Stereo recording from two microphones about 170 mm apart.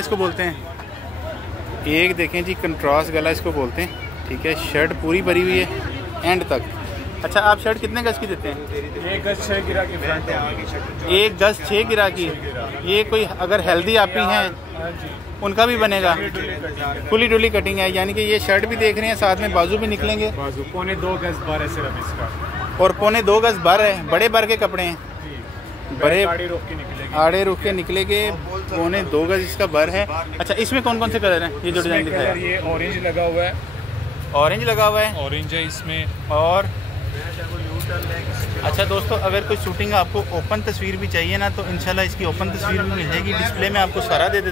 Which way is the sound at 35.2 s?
40° right (ahead or behind).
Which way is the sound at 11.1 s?
5° right (ahead or behind).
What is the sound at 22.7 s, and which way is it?
Speech, 15° right (ahead or behind).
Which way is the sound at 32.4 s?
60° right (ahead or behind).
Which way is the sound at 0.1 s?
15° right (ahead or behind).